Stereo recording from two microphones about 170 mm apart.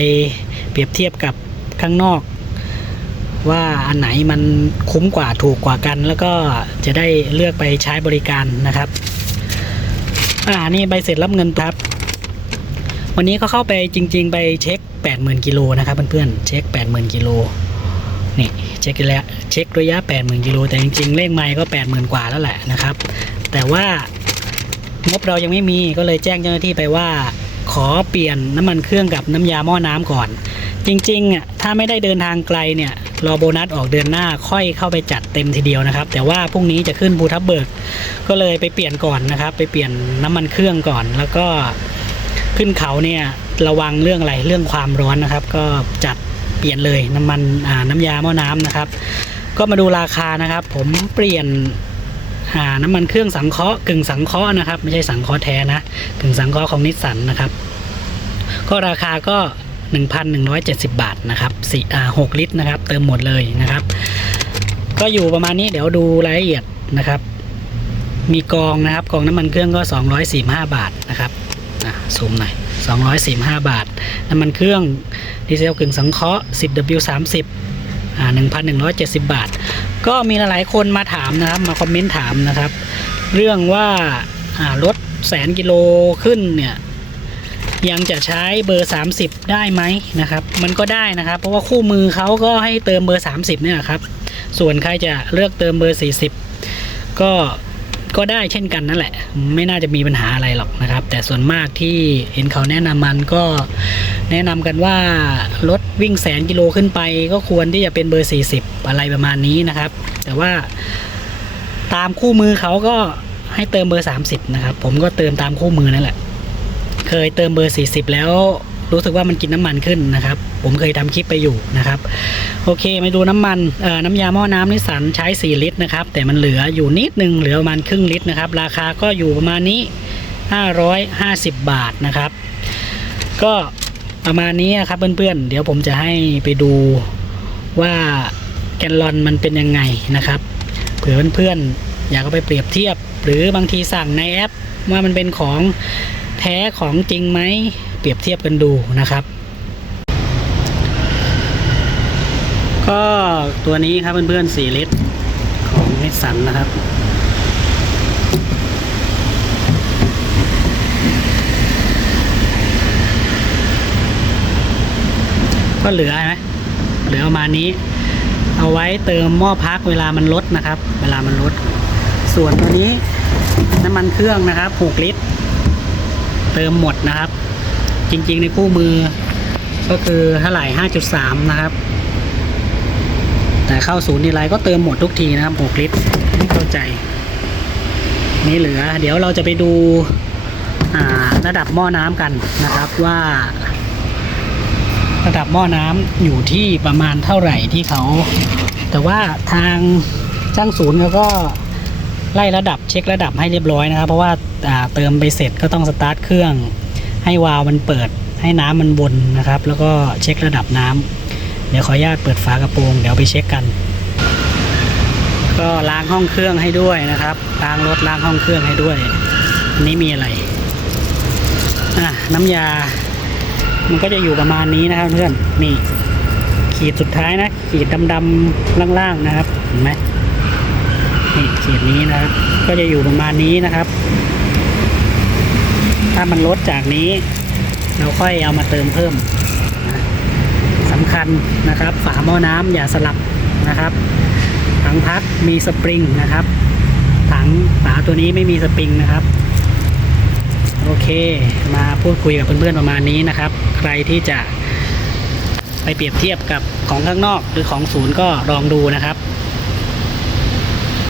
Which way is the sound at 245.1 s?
15° left (ahead or behind).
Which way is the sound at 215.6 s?
5° left (ahead or behind).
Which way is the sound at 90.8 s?
5° left (ahead or behind).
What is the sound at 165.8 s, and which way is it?
Speech, 15° left (ahead or behind).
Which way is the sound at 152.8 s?
10° left (ahead or behind).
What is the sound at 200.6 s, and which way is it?
Speech, 20° left (ahead or behind).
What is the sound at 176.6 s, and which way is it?
Speech, 5° left (ahead or behind).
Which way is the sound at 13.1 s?
10° left (ahead or behind).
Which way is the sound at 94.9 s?
5° left (ahead or behind).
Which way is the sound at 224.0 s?
10° left (ahead or behind).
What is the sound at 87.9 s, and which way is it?
Speech, centre (ahead or behind).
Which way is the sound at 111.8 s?
10° left (ahead or behind).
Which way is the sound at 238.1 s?
5° left (ahead or behind).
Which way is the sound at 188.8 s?
10° right (ahead or behind).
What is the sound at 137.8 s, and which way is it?
Speech, 10° left (ahead or behind).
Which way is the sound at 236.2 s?
15° left (ahead or behind).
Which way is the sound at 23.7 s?
15° left (ahead or behind).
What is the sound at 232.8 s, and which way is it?
Speech, 5° left (ahead or behind).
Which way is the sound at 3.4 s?
15° left (ahead or behind).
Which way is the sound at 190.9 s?
5° right (ahead or behind).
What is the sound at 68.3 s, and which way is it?
Speech, centre (ahead or behind).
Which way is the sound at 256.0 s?
5° left (ahead or behind).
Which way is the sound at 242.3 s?
15° left (ahead or behind).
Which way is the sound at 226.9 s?
5° left (ahead or behind).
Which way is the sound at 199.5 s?
10° left (ahead or behind).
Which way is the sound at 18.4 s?
5° left (ahead or behind).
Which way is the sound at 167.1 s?
Centre (ahead or behind).